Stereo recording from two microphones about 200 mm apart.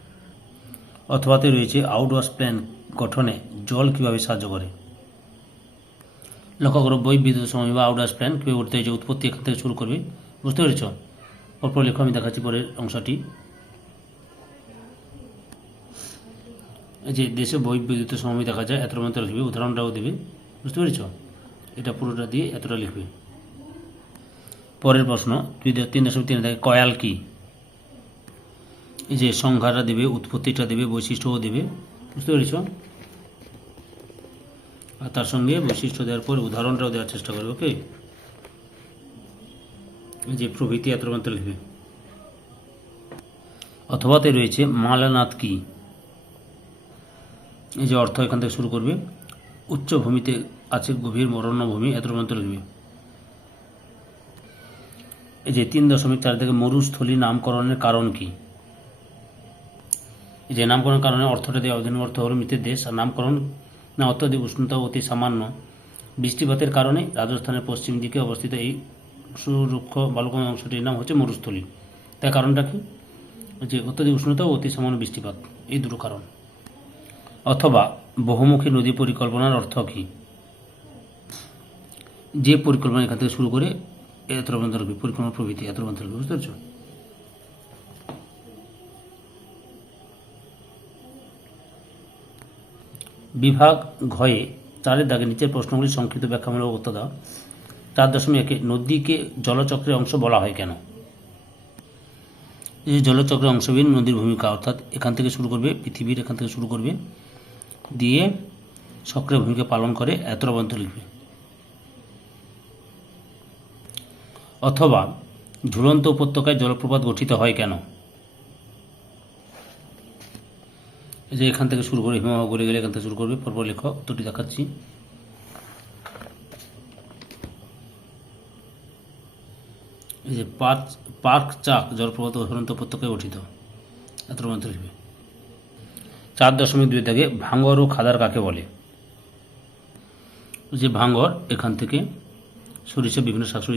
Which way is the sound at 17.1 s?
Centre (ahead or behind).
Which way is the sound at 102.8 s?
Centre (ahead or behind).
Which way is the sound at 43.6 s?
5° left (ahead or behind).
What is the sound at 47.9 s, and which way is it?
A man's voice, 5° left (ahead or behind).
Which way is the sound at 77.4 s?
10° left (ahead or behind).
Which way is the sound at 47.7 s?
Centre (ahead or behind).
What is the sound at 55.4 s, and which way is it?
Speech, 10° left (ahead or behind).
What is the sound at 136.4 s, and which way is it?
A man's voice, 5° left (ahead or behind).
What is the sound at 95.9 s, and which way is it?
A man's voice, 15° left (ahead or behind).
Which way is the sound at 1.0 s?
10° left (ahead or behind).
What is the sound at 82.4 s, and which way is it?
A man's voice, 5° left (ahead or behind).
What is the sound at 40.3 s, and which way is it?
Speech, 5° left (ahead or behind).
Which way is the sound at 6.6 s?
Centre (ahead or behind).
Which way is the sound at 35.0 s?
5° left (ahead or behind).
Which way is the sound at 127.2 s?
45° left (ahead or behind).